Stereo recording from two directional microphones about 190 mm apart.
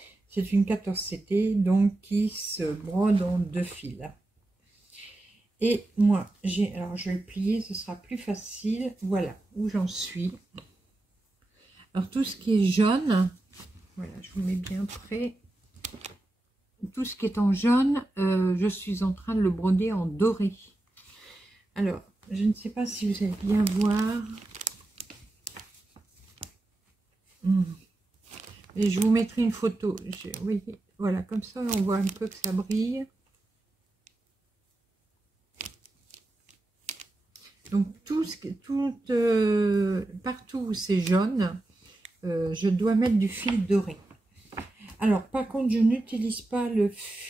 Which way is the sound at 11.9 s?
25° right (ahead or behind).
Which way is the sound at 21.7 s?
Centre (ahead or behind).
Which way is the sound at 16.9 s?
15° left (ahead or behind).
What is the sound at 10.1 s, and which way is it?
Speech, 15° right (ahead or behind).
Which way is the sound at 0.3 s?
10° right (ahead or behind).